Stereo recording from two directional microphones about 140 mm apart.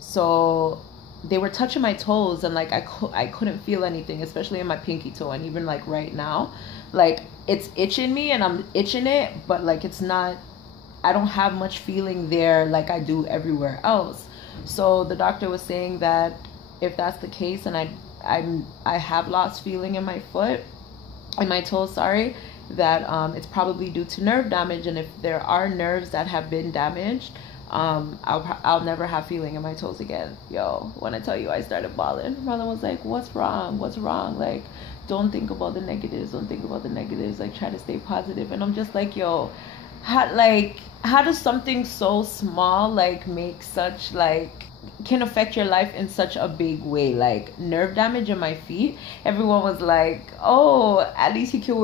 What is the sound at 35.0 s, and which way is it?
A woman's voice, 30° left (ahead or behind).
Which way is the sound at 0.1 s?
35° left (ahead or behind).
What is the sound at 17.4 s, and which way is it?
Speech, 30° left (ahead or behind).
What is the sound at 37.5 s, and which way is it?
A woman's voice, 30° left (ahead or behind).